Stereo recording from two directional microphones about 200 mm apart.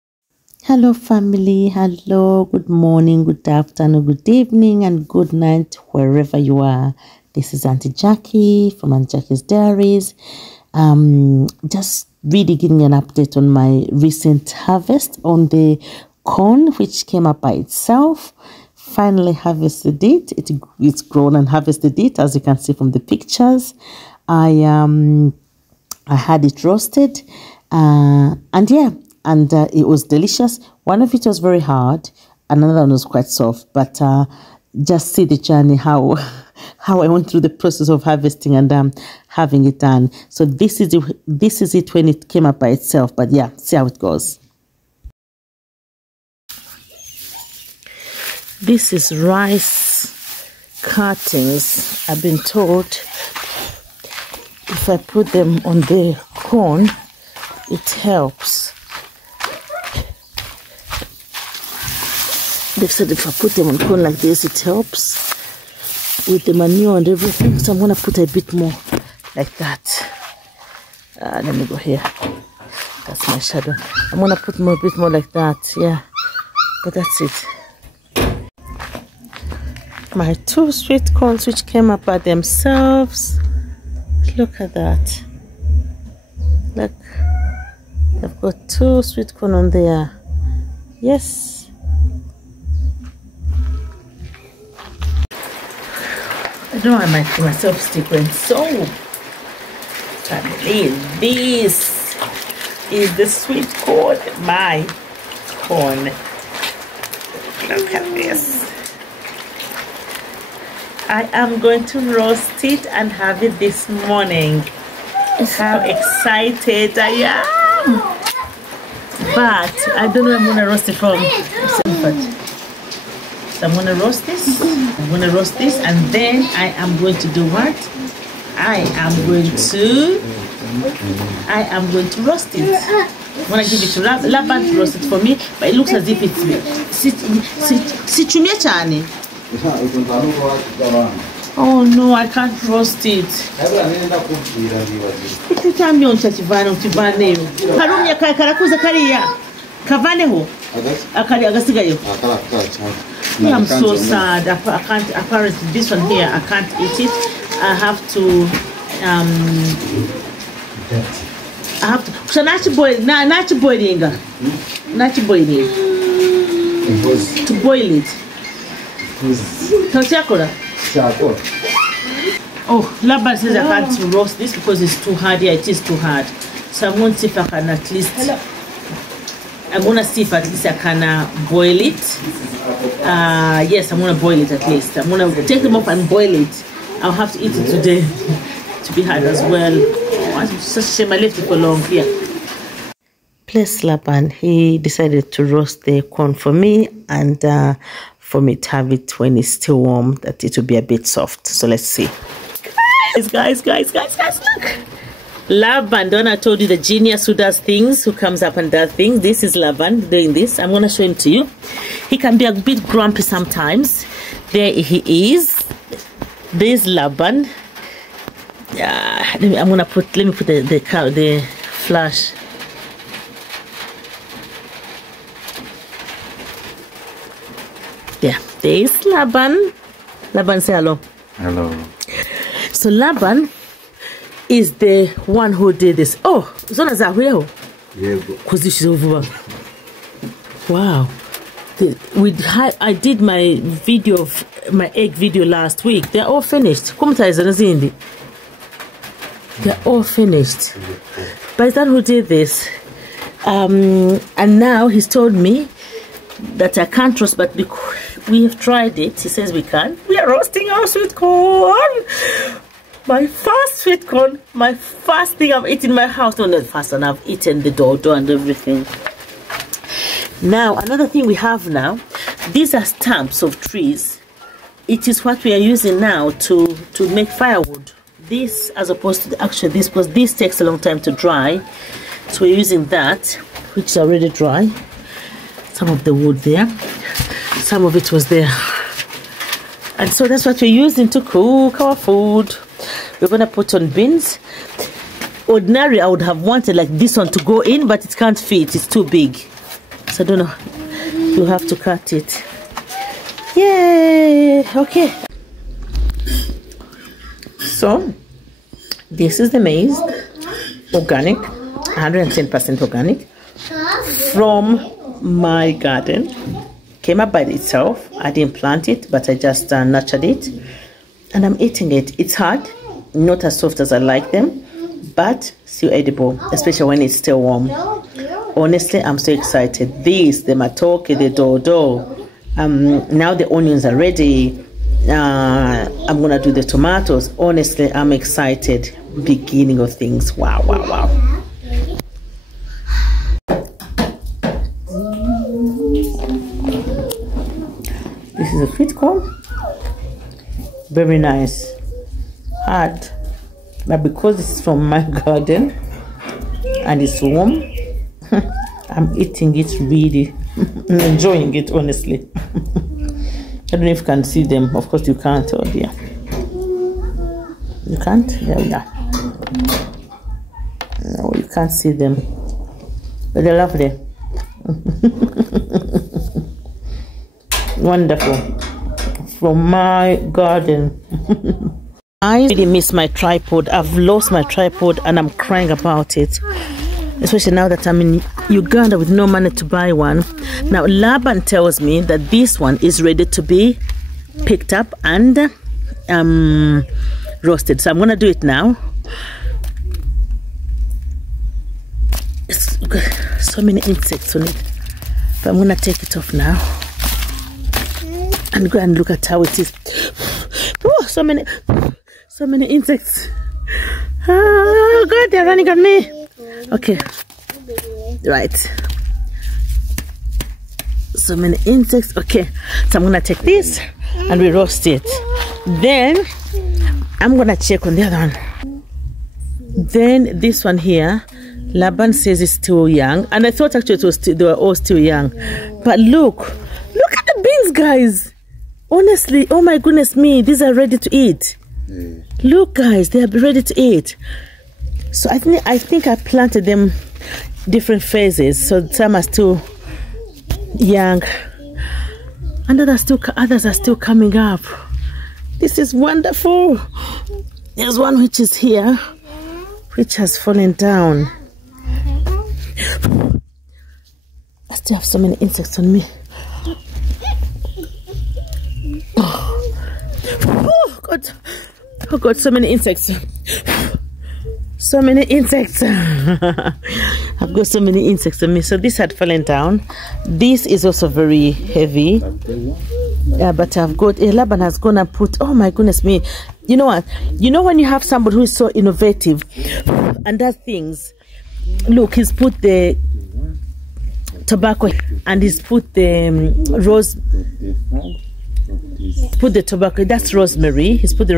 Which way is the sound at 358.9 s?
5° left (ahead or behind).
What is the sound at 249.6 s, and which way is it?
Speech, 20° left (ahead or behind).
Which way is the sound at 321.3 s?
5° left (ahead or behind).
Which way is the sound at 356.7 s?
5° left (ahead or behind).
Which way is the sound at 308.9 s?
5° left (ahead or behind).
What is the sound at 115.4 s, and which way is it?
Speech, 5° right (ahead or behind).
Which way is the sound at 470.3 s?
40° left (ahead or behind).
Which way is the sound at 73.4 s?
5° right (ahead or behind).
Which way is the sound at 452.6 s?
5° right (ahead or behind).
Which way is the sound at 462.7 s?
15° left (ahead or behind).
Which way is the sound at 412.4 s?
20° right (ahead or behind).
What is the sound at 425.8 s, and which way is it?
Speech, centre (ahead or behind).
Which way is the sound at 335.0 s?
5° left (ahead or behind).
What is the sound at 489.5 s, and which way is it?
Speech, 45° left (ahead or behind).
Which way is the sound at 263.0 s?
10° left (ahead or behind).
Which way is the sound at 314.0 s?
5° left (ahead or behind).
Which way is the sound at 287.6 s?
Centre (ahead or behind).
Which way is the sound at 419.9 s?
35° right (ahead or behind).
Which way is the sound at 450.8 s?
5° right (ahead or behind).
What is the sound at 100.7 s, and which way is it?
Speech, centre (ahead or behind).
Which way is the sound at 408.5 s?
10° right (ahead or behind).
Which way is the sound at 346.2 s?
30° left (ahead or behind).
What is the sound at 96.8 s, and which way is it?
Speech, 5° left (ahead or behind).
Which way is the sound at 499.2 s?
Centre (ahead or behind).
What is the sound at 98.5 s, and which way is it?
Speech, centre (ahead or behind).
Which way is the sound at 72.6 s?
15° right (ahead or behind).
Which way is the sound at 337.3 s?
5° left (ahead or behind).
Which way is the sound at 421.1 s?
20° right (ahead or behind).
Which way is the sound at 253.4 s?
Centre (ahead or behind).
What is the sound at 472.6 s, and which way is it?
Speech, 25° left (ahead or behind).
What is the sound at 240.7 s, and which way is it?
Speech, 30° left (ahead or behind).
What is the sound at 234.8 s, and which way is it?
Speech, 25° left (ahead or behind).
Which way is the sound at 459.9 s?
10° right (ahead or behind).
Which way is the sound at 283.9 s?
30° right (ahead or behind).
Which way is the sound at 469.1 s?
20° left (ahead or behind).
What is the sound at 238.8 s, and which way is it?
Speech, 65° left (ahead or behind).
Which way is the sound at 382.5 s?
5° right (ahead or behind).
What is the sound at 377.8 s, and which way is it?
Speech, 5° left (ahead or behind).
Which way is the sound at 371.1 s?
15° right (ahead or behind).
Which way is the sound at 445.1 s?
15° right (ahead or behind).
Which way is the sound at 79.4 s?
5° right (ahead or behind).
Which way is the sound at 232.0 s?
15° right (ahead or behind).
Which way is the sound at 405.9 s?
5° right (ahead or behind).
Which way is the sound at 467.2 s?
55° left (ahead or behind).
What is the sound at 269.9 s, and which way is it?
Speech, 5° right (ahead or behind).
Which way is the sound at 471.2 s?
20° left (ahead or behind).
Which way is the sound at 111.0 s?
Centre (ahead or behind).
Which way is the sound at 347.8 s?
5° left (ahead or behind).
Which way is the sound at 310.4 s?
Centre (ahead or behind).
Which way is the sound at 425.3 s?
25° right (ahead or behind).